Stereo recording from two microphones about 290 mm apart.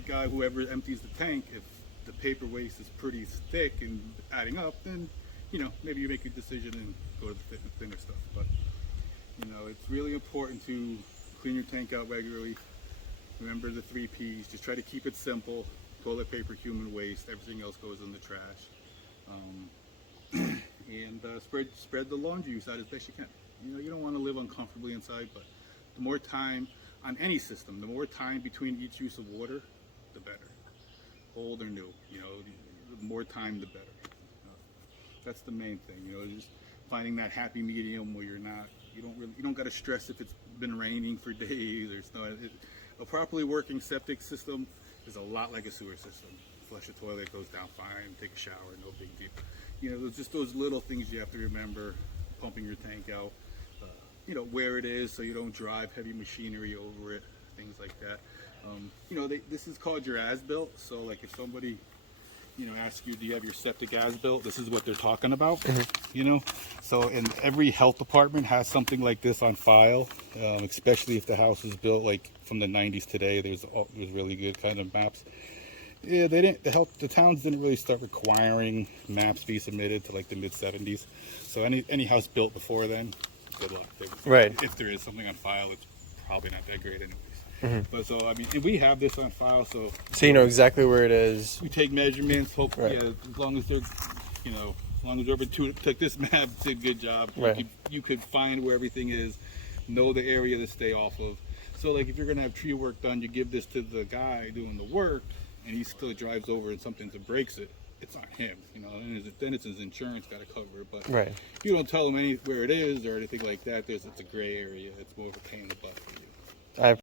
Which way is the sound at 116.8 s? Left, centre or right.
Right.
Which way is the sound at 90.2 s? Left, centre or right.
Right.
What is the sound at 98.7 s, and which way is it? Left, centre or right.
Speech, right.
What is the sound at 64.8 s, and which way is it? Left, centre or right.
Speech, right.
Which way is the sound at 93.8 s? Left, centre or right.
Centre.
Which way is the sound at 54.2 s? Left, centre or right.
Centre.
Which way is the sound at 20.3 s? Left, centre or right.
Centre.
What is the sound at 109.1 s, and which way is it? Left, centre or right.
Speech, right.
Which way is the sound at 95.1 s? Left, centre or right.
Right.